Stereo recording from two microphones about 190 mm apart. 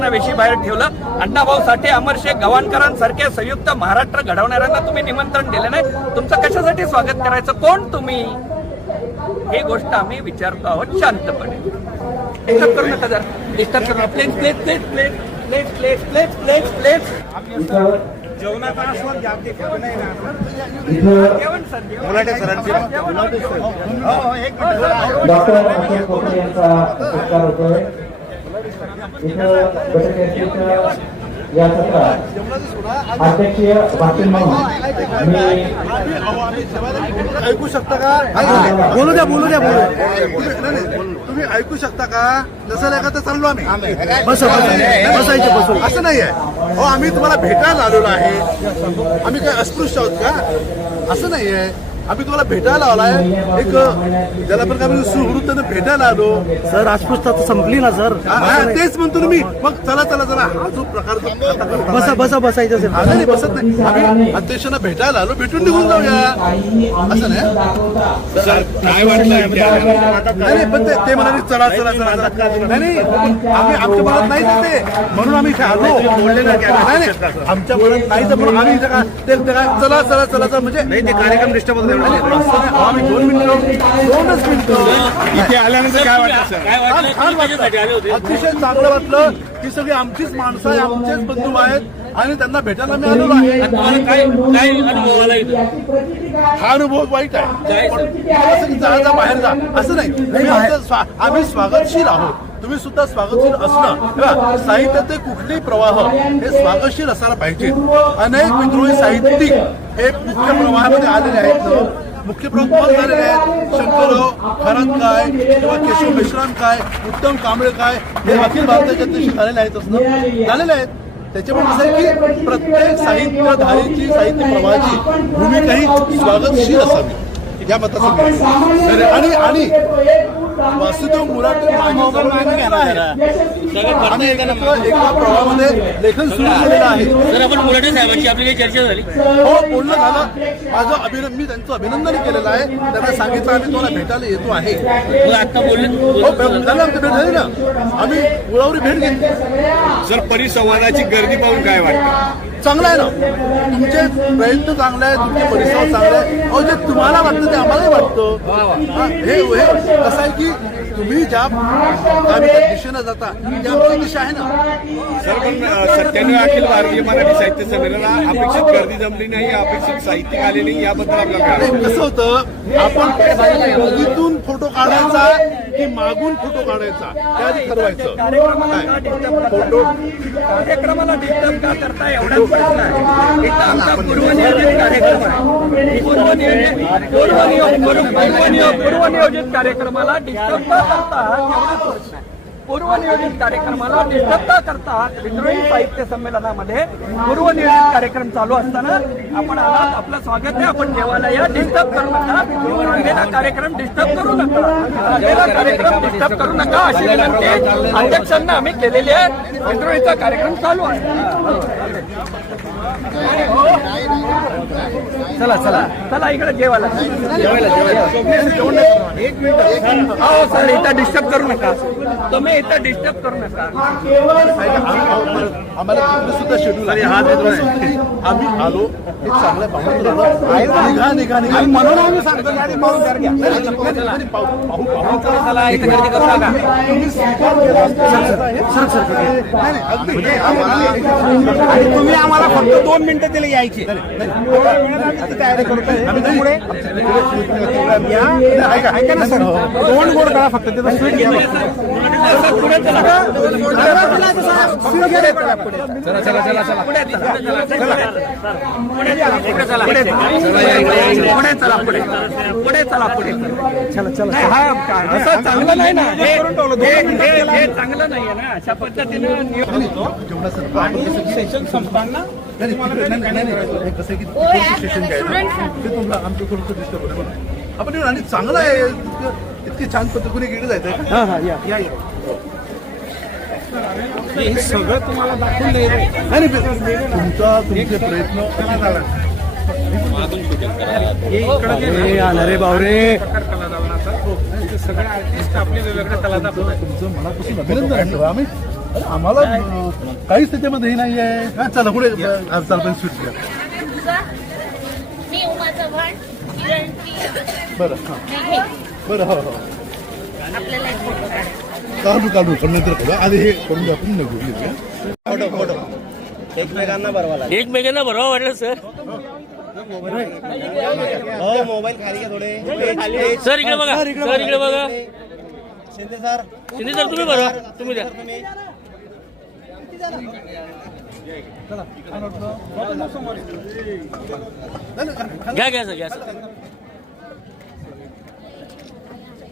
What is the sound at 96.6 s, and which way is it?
A man's voice, centre (ahead or behind).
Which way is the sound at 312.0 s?
20° right (ahead or behind).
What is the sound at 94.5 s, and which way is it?
A man's voice, 65° right (ahead or behind).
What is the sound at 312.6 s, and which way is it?
Speech, 40° right (ahead or behind).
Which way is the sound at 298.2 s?
5° left (ahead or behind).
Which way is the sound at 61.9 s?
Centre (ahead or behind).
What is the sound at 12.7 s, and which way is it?
Speech, 15° left (ahead or behind).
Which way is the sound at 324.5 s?
Centre (ahead or behind).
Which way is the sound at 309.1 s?
20° right (ahead or behind).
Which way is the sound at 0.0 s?
Centre (ahead or behind).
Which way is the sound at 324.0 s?
10° right (ahead or behind).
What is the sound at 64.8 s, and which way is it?
Speech, centre (ahead or behind).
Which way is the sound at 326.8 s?
10° left (ahead or behind).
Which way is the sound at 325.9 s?
25° right (ahead or behind).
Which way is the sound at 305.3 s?
20° right (ahead or behind).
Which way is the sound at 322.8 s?
10° left (ahead or behind).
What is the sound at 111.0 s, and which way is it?
A man's voice, centre (ahead or behind).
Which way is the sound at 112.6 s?
Centre (ahead or behind).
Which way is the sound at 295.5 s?
5° right (ahead or behind).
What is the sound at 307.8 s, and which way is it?
Speech, centre (ahead or behind).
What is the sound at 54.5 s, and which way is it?
A man's voice, centre (ahead or behind).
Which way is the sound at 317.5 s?
10° left (ahead or behind).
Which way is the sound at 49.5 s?
Centre (ahead or behind).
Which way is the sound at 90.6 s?
10° right (ahead or behind).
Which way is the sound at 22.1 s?
5° right (ahead or behind).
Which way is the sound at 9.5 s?
Centre (ahead or behind).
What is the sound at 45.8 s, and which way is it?
Speech, centre (ahead or behind).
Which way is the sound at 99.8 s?
Centre (ahead or behind).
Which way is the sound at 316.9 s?
25° right (ahead or behind).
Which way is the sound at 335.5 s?
5° left (ahead or behind).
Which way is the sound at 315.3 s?
25° right (ahead or behind).